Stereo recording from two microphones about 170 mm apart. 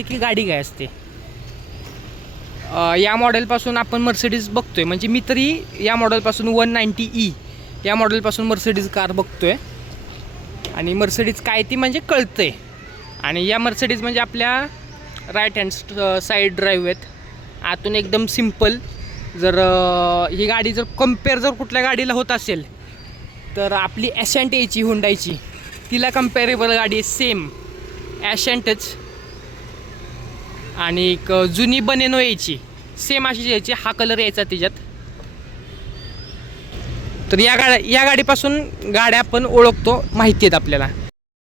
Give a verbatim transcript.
की गाडी काय असते. या मॉडेलपासून आपण मर्सिडीज बघतोय, म्हणजे मी तरी या मॉडेलपासून वन नाईंटी ई या मॉडेलपासून मर्सिडीज कार बघतोय. आणि मर्सिडीज काय ती म्हणजे कळतंय. आणि या मर्सिडीज म्हणजे आपल्या राईट हँड साईड ड्राईव्ह आहेत, आतून एकदम सिम्पल. जर ही गाडी जर कम्पेअर जर कुठल्या गाडीला होत असेल तर आपली ॲशंट यायची हुंडाईची, तिला कम्पेरेबल गाडी आहे सेम ॲशंटच. आणि एक जुनी बनेनो यायची सेम अशी यायची, हा कलर यायचा त्याच्यात. तर या गाड्या या गाडीपासून गाड्या आपण ओळखतो, माहिती आहेत आपल्याला.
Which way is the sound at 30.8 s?
5° right (ahead or behind).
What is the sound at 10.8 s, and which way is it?
Speech, 15° right (ahead or behind).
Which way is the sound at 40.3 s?
25° left (ahead or behind).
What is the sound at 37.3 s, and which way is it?
Speech, 10° left (ahead or behind).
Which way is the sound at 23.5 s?
15° right (ahead or behind).